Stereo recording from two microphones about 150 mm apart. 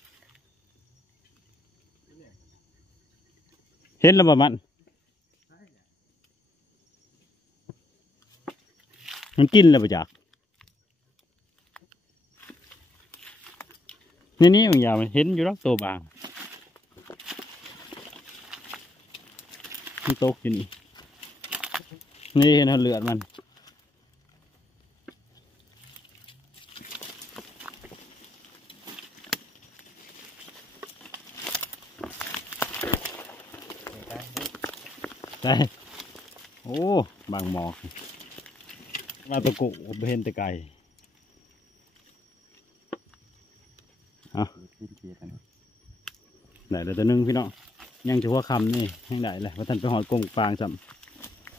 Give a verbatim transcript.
เห็นแล้วบ่มันมันกินแล้วบ่จักนี่นี่บางอย่างมันเห็นอยู่แล้วตัวบางมันตกอยู่นี่นี่เห็นหัวเลือดมันได้โอ้บางหมอกมาตะกุเห็นตะไก่เอาได้แล้วตัวนึงพี่น้องยังจะหัวคำนี่ยังได้เลยว่าท่านไปหอดกงฟางซ้ำ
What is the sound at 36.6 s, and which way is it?
Speech, 25° left (ahead or behind).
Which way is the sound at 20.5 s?
35° left (ahead or behind).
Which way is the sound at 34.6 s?
10° left (ahead or behind).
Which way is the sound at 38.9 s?
55° left (ahead or behind).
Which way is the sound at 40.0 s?
60° left (ahead or behind).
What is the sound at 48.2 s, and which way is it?
Speech, 25° left (ahead or behind).